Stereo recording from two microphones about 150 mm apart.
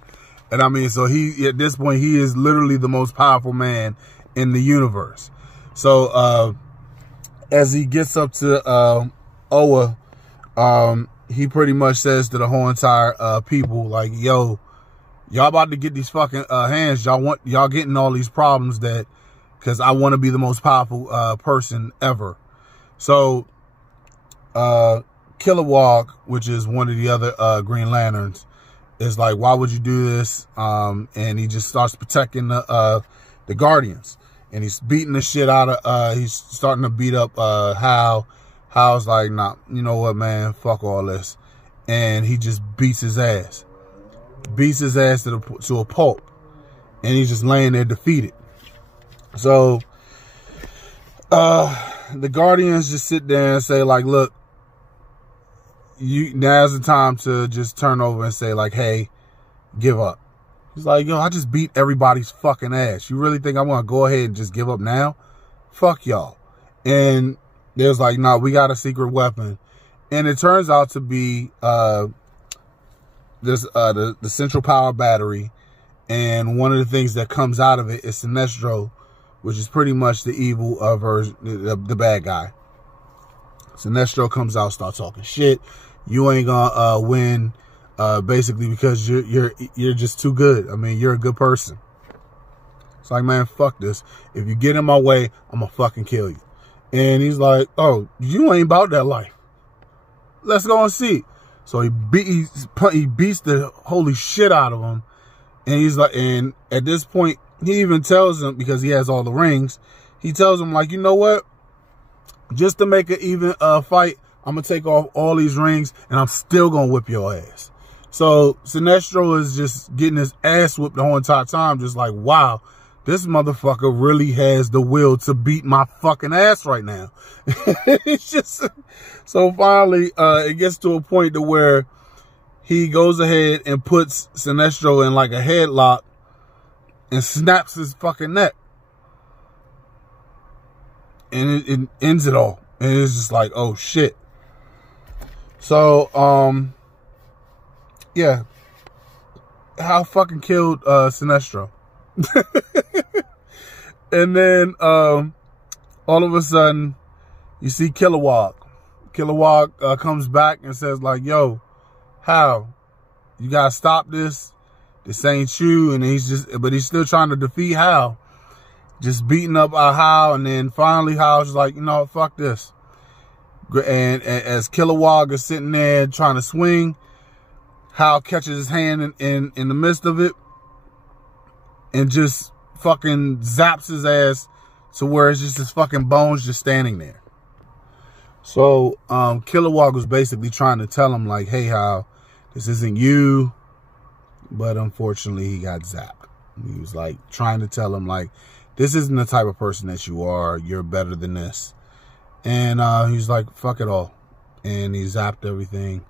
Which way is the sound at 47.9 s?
40° left (ahead or behind).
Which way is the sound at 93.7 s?
40° left (ahead or behind).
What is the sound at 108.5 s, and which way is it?
A man's voice, 40° left (ahead or behind).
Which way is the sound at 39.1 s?
10° left (ahead or behind).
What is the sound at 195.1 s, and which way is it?
Speech, 45° left (ahead or behind).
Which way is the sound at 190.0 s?
40° left (ahead or behind).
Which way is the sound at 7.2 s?
35° left (ahead or behind).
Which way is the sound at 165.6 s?
20° left (ahead or behind).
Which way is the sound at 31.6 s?
15° left (ahead or behind).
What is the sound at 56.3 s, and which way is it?
Speech, 15° left (ahead or behind).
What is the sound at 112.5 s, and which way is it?
A man's voice, 20° left (ahead or behind).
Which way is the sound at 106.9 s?
20° left (ahead or behind).